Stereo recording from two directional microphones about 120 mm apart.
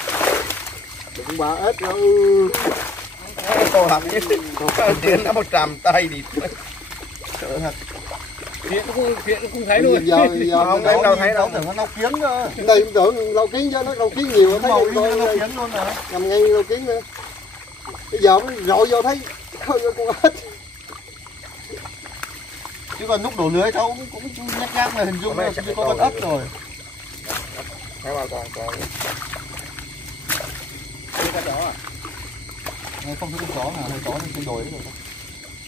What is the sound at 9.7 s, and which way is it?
Speech, 90° left.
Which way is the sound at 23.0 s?
15° right (ahead or behind).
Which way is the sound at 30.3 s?
15° left (ahead or behind).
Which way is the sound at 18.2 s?
30° left (ahead or behind).